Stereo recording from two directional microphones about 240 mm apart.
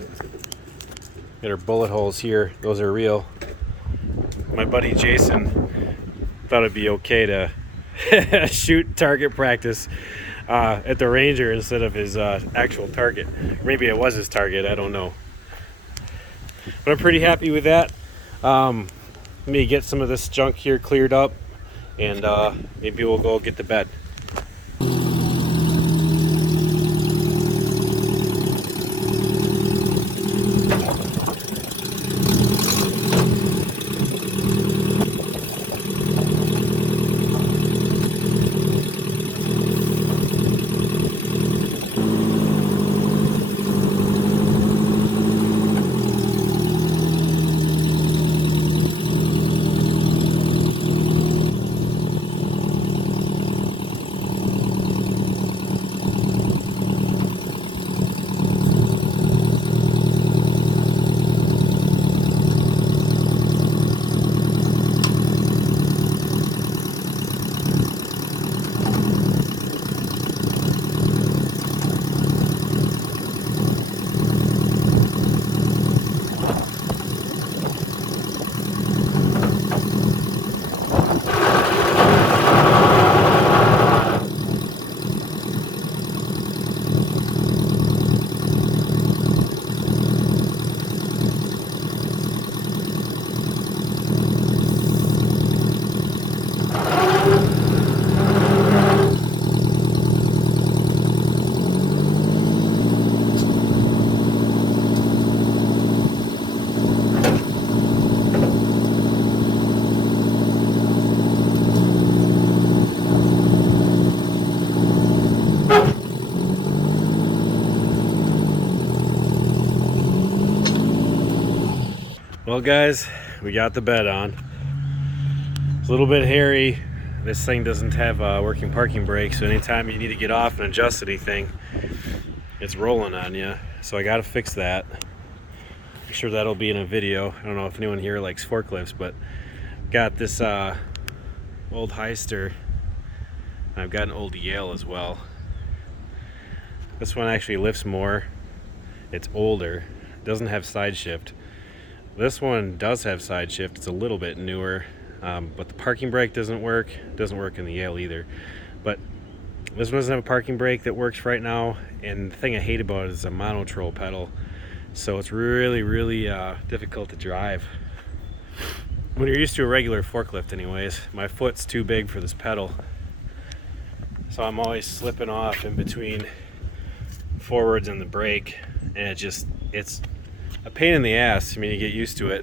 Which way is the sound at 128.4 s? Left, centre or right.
Centre.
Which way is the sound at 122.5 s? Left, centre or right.
Centre.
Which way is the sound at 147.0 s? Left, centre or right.
Centre.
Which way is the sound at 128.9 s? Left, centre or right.
Centre.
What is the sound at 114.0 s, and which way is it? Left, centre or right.
Vehicle, centre.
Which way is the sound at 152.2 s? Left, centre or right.
Centre.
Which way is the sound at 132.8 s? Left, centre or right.
Centre.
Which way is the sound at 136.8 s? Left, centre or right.
Centre.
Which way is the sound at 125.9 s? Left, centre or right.
Centre.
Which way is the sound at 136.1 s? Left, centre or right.
Centre.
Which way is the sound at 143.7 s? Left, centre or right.
Centre.